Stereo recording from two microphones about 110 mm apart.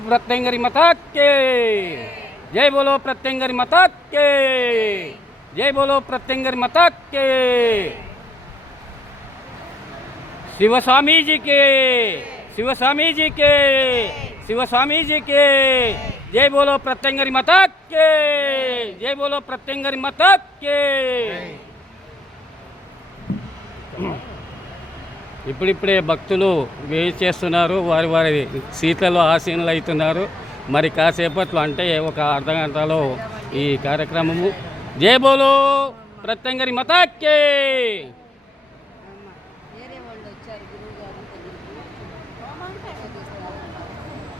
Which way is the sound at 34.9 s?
Centre (ahead or behind).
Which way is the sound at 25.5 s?
10° left (ahead or behind).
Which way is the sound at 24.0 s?
20° left (ahead or behind).